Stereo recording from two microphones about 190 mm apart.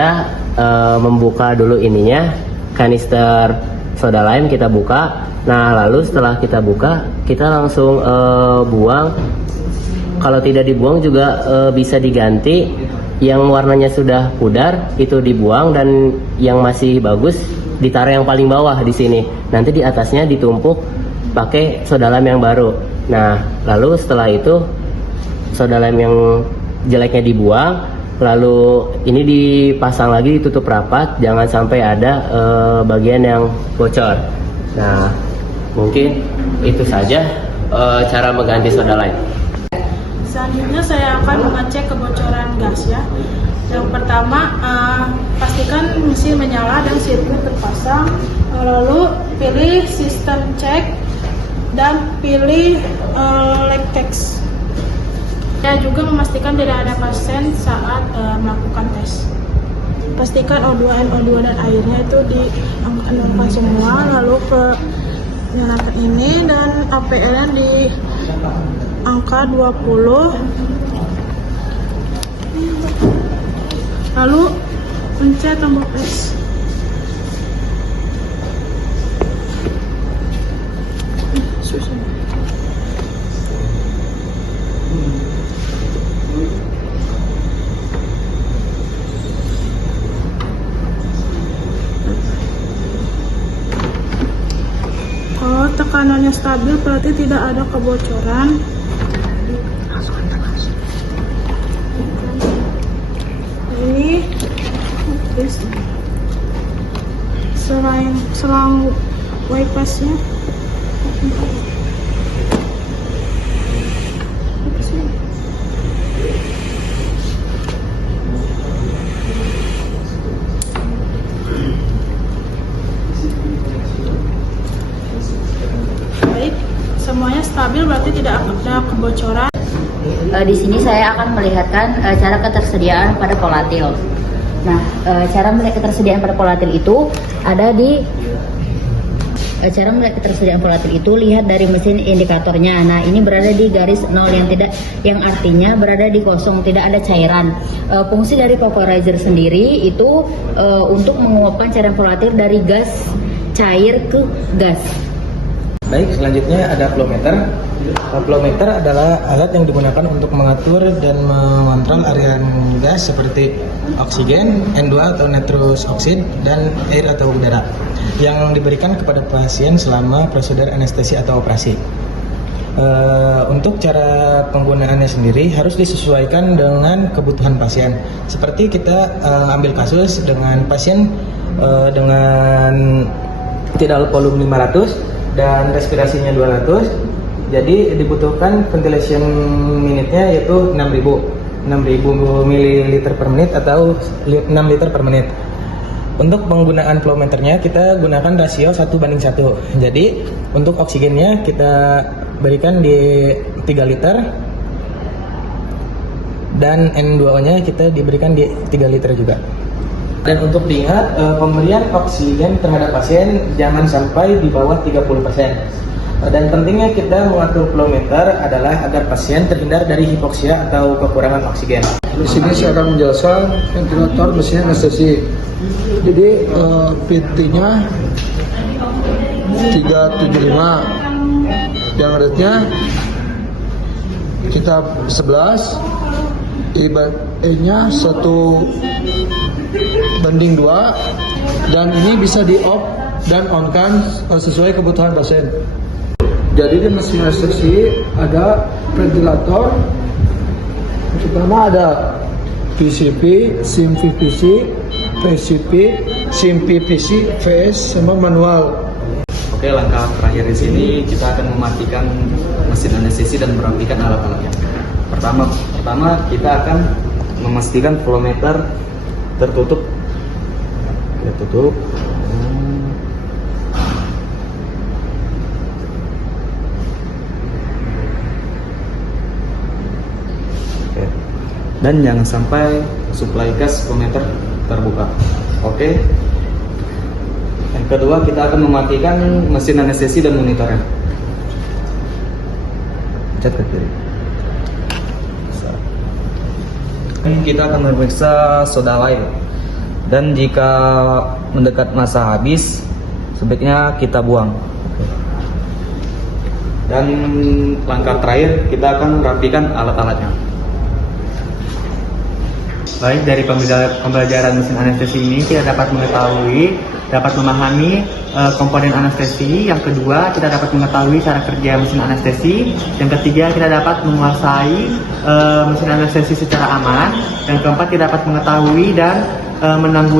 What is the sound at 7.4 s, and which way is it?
Speech, centre (ahead or behind).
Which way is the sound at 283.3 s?
Centre (ahead or behind).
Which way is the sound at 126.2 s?
Centre (ahead or behind).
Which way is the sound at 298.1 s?
Centre (ahead or behind).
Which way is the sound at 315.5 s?
Centre (ahead or behind).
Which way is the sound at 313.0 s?
5° left (ahead or behind).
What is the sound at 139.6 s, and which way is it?
A woman's voice, 45° right (ahead or behind).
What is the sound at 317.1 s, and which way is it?
Speech, centre (ahead or behind).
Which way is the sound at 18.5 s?
Centre (ahead or behind).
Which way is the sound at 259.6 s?
Centre (ahead or behind).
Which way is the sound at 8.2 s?
20° right (ahead or behind).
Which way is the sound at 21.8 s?
Centre (ahead or behind).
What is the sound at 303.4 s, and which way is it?
Mantra, 25° right (ahead or behind).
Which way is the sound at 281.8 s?
Centre (ahead or behind).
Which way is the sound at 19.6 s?
15° right (ahead or behind).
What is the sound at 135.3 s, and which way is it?
A woman's voice, 5° left (ahead or behind).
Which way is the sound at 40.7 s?
Centre (ahead or behind).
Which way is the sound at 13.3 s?
Centre (ahead or behind).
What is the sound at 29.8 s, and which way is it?
A woman's voice, centre (ahead or behind).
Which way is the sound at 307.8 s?
Centre (ahead or behind).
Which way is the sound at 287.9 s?
Centre (ahead or behind).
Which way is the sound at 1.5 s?
Centre (ahead or behind).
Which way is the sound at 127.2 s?
Centre (ahead or behind).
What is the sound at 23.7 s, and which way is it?
A woman's voice, centre (ahead or behind).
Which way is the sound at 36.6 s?
5° left (ahead or behind).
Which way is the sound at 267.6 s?
Centre (ahead or behind).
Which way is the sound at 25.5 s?
Centre (ahead or behind).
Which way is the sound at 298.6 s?
25° right (ahead or behind).